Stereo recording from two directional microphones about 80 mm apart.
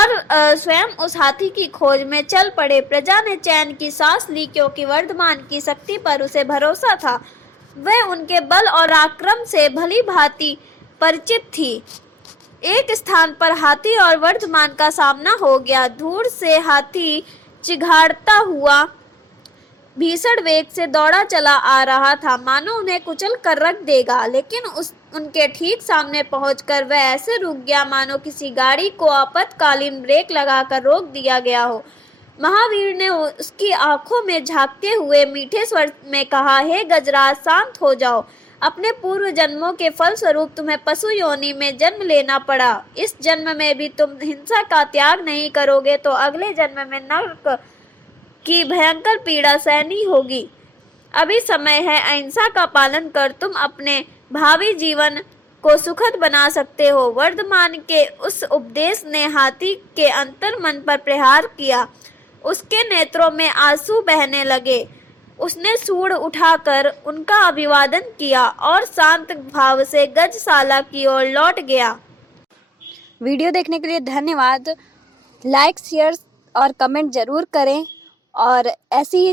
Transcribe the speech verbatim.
और स्वयं उस हाथी की खोज में चल पड़े। प्रजा ने चैन की सांस ली, क्योंकि वर्धमान की शक्ति पर उसे भरोसा था। वह उनके बल और आक्रमण से भली भांति परिचित थी। एक स्थान पर हाथी और वर्धमान का सामना हो गया। दूर से हाथी चिघाड़ता हुआ भीषण वेग से दौड़ा चला आ रहा था, मानो उन्हें कुचल कर रख देगा। लेकिन उस उनके ठीक सामने पहुंचकर वह ऐसे रुक गया मानो किसी गाड़ी को आपातकालीन ब्रेक लगाकर रोक दिया गया हो। महावीर ने उसकी आंखों में झांकते हुए मीठे स्वर में कहा, हे गजराज, शांत हो जाओ। अपने पूर्व जन्मों के फल स्वरूप तुम्हें पशु योनि में जन्म लेना पड़ा। इस जन्म में भी तुम हिंसा का त्याग नहीं करोगे तो अगले जन्म में नरक की भयंकर पीड़ा सहनी होगी। अभी समय है, अहिंसा का पालन कर तुम अपने भावी जीवन को सुखद बना सकते हो। वर्धमान के उस उपदेश ने हाथी के अंतर मन पर प्रहार किया। उसके नेत्रों में आंसू बहने लगे। उसने सूंड उठाकर उनका अभिवादन किया और शांत भाव से गजशाला की ओर लौट गया। वीडियो देखने के लिए धन्यवाद। लाइक, शेयर और कमेंट जरूर करें और ऐसी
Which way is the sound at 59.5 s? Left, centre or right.
Left.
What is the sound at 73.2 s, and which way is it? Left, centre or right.
A woman's voice, centre.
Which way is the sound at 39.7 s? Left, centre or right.
Centre.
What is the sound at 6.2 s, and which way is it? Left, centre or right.
A woman's voice, left.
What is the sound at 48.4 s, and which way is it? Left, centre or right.
A woman's voice, left.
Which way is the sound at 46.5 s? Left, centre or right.
Left.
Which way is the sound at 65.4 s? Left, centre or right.
Centre.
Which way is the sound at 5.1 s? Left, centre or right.
Left.